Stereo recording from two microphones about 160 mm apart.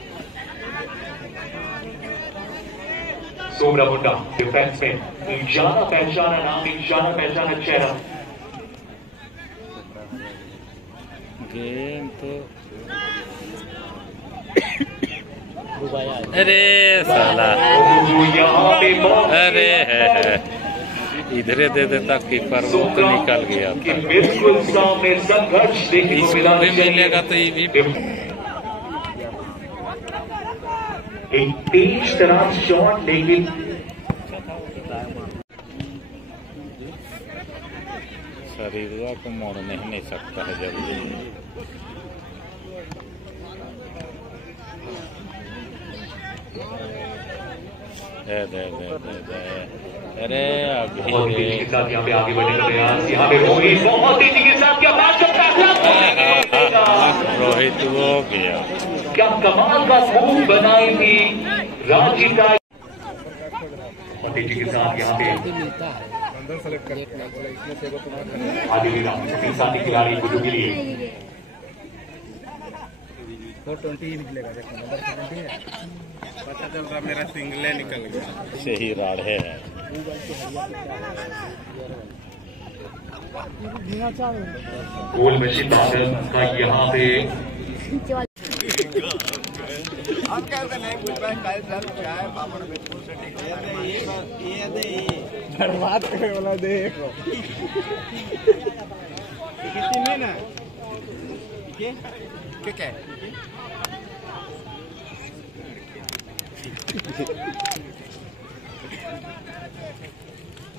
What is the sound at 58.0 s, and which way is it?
Speech, 45° left (ahead or behind).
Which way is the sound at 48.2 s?
40° left (ahead or behind).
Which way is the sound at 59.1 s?
60° left (ahead or behind).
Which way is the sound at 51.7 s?
60° left (ahead or behind).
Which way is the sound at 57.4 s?
30° left (ahead or behind).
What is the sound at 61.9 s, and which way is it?
A man's voice, 65° left (ahead or behind).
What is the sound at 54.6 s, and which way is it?
Speech, 60° left (ahead or behind).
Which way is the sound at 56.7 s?
45° left (ahead or behind).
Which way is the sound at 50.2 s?
40° left (ahead or behind).